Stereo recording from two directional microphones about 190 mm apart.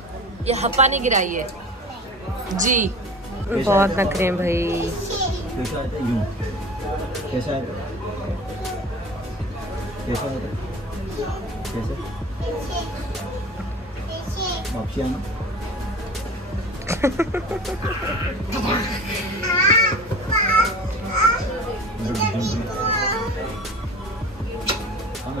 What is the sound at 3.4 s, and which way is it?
Speech, 10° right (ahead or behind).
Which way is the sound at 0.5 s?
35° right (ahead or behind).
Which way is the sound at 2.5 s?
40° right (ahead or behind).